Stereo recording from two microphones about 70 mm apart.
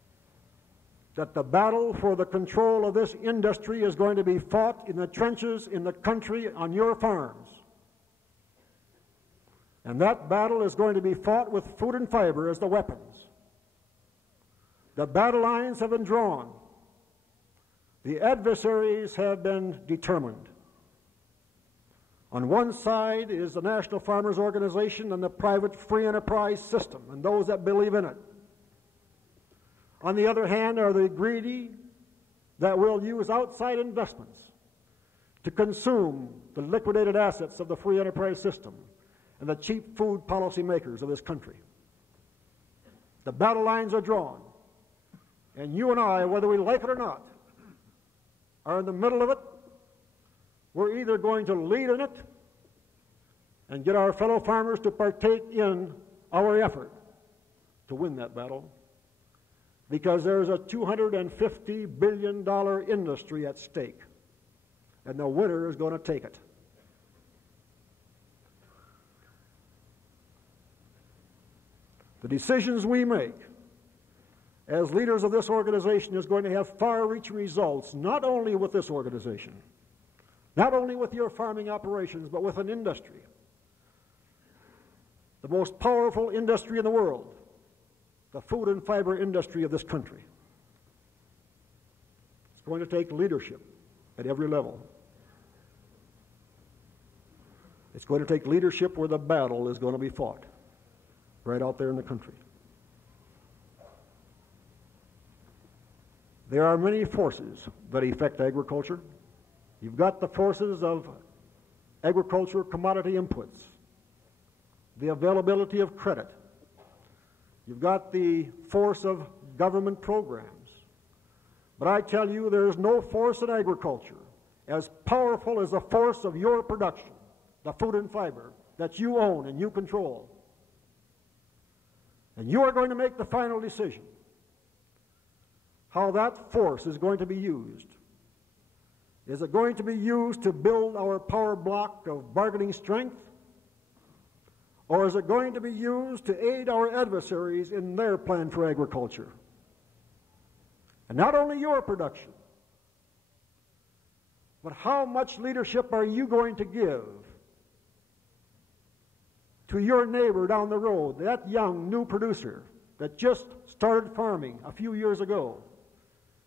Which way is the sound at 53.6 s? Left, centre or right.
Right.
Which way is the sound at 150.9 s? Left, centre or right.
Right.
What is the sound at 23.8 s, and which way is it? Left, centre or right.
A man's voice, right.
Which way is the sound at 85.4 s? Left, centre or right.
Right.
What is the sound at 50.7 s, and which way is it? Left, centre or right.
A man's voice, right.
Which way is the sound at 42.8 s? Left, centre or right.
Right.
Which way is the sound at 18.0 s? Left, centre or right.
Right.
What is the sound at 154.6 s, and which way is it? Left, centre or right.
A man's voice, right.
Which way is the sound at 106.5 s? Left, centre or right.
Right.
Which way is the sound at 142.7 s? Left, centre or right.
Right.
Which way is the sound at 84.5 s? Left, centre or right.
Right.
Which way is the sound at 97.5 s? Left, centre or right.
Right.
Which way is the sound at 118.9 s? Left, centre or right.
Right.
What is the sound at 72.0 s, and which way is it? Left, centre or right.
A man's voice, right.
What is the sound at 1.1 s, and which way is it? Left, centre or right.
A man's voice, right.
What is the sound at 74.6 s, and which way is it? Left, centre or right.
A man's voice, right.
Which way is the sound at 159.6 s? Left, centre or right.
Right.